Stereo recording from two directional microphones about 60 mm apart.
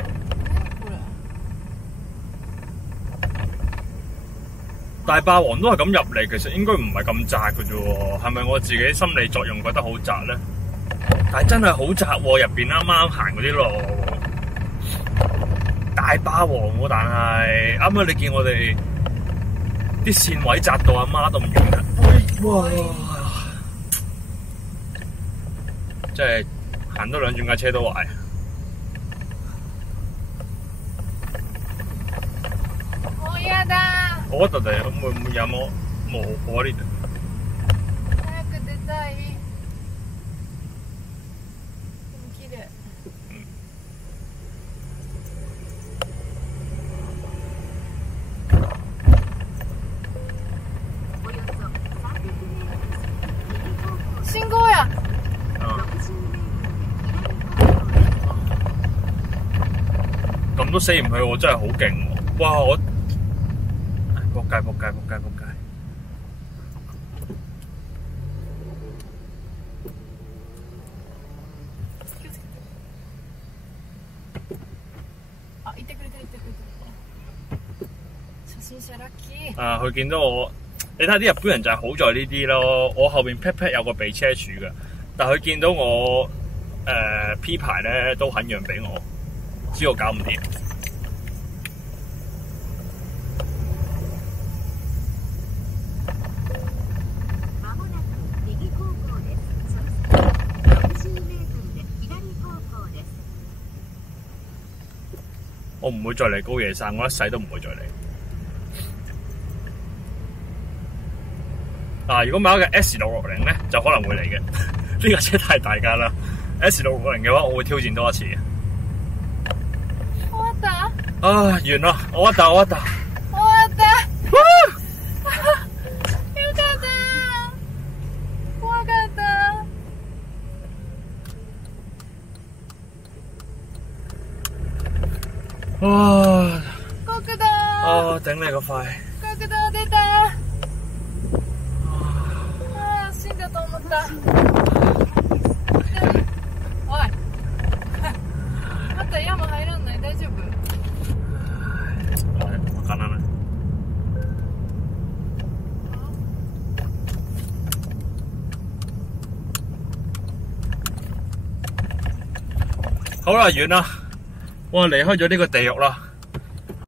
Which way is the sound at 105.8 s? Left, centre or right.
Centre.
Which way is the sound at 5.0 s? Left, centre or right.
Right.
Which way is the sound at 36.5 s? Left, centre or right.
Centre.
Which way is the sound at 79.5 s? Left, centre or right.
Centre.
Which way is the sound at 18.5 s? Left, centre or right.
Centre.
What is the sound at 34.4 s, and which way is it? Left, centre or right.
Speech, centre.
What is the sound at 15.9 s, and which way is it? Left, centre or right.
Vehicle, centre.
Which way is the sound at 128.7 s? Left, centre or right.
Right.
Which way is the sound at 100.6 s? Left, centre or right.
Left.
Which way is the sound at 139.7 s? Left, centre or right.
Right.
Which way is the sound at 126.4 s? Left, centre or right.
Right.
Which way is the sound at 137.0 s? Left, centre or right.
Right.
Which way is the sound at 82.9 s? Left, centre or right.
Centre.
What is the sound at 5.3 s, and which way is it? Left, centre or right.
Speech, centre.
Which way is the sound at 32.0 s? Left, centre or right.
Left.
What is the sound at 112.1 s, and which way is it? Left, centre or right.
Speech, centre.